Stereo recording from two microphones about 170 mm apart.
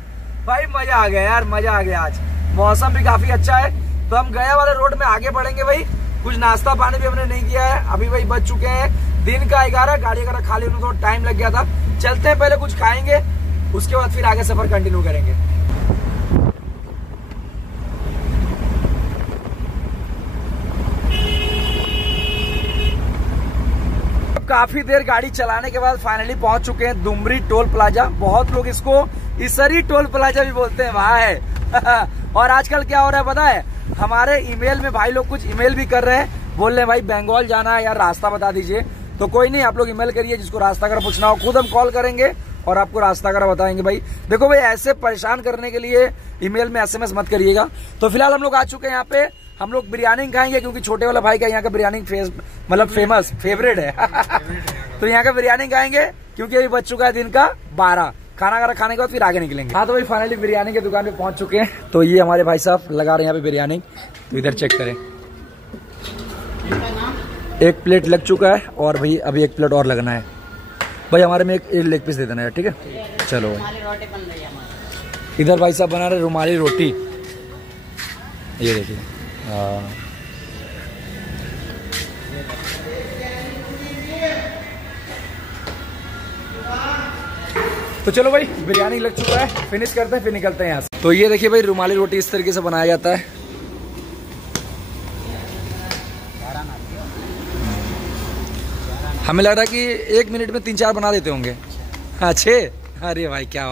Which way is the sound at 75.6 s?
20° left (ahead or behind).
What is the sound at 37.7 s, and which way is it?
Speech, 15° left (ahead or behind).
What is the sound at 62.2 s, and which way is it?
A man's voice, 15° left (ahead or behind).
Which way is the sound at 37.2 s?
35° left (ahead or behind).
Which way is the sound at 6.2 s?
15° left (ahead or behind).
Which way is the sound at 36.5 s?
20° left (ahead or behind).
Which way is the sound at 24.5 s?
15° left (ahead or behind).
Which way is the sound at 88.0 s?
10° left (ahead or behind).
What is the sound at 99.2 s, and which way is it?
Speech, 5° left (ahead or behind).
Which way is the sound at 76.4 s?
Centre (ahead or behind).